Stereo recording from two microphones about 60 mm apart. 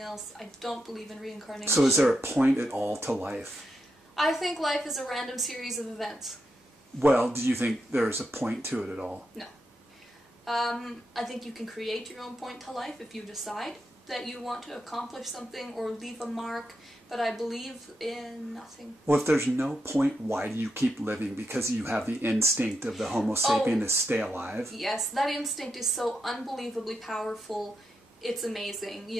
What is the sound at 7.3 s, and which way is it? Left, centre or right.
Speech, right.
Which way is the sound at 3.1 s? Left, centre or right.
Right.